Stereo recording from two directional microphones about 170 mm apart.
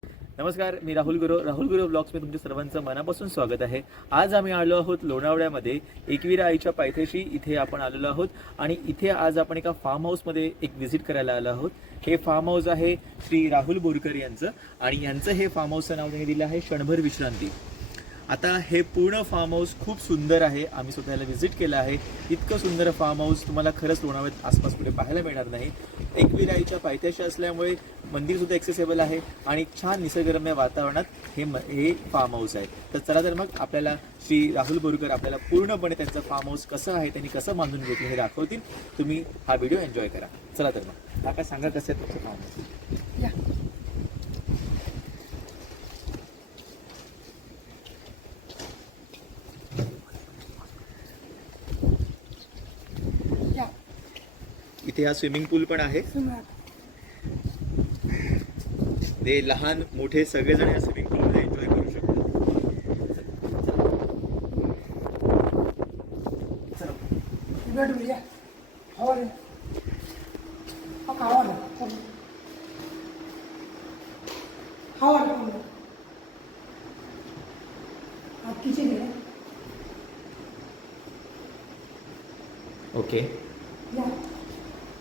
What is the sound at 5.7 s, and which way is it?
Speech, 80° right.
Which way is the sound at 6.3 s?
15° right (ahead or behind).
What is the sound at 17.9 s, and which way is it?
Speech, 60° right (ahead or behind).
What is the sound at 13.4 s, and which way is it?
A man's voice, 55° right (ahead or behind).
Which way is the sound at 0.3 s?
20° right (ahead or behind).